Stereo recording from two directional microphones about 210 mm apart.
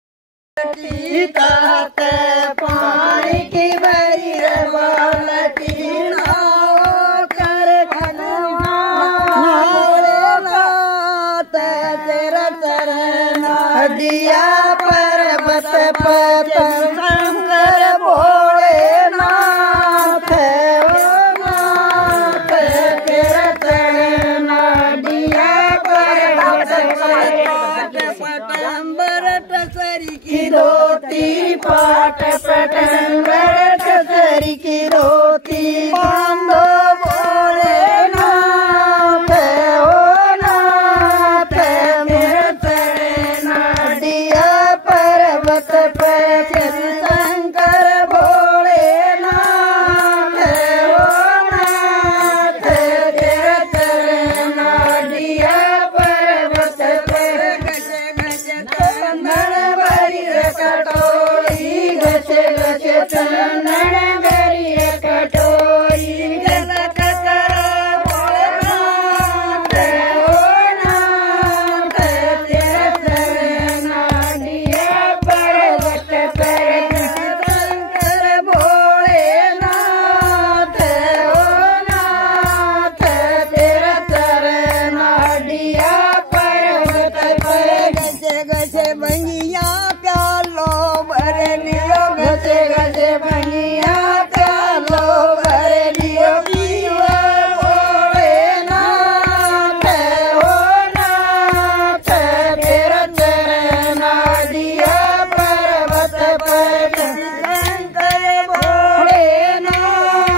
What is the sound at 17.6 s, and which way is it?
Music, 20° right (ahead or behind).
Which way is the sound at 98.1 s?
15° right (ahead or behind).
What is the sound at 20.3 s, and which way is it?
Carnatic music, 35° right (ahead or behind).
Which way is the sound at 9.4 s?
25° right (ahead or behind).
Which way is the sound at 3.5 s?
50° right (ahead or behind).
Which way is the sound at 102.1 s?
10° right (ahead or behind).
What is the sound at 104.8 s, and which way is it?
Music, 15° right (ahead or behind).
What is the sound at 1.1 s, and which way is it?
Music, 40° right (ahead or behind).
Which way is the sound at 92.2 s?
20° right (ahead or behind).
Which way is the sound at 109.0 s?
25° right (ahead or behind).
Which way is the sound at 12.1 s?
20° right (ahead or behind).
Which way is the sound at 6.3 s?
50° right (ahead or behind).